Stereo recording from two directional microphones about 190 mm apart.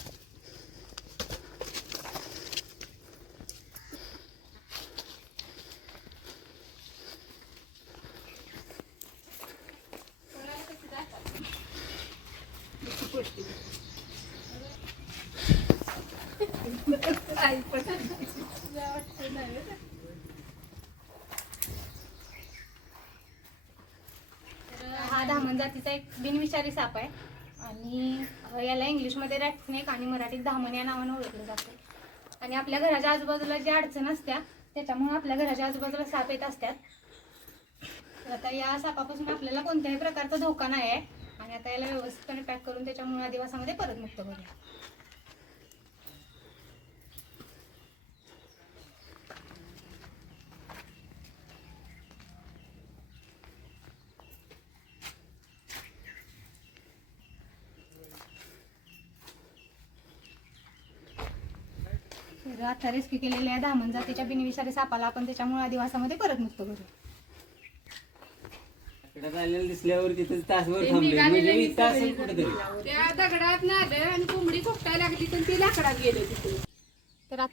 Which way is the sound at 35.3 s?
10° right (ahead or behind).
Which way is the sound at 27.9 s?
5° right (ahead or behind).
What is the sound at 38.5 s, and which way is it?
A woman's voice, 35° right (ahead or behind).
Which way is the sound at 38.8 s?
35° right (ahead or behind).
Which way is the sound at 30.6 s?
10° right (ahead or behind).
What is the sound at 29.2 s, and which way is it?
A woman's voice, 35° right (ahead or behind).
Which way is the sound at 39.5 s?
35° right (ahead or behind).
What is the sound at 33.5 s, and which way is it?
A woman's voice, 35° right (ahead or behind).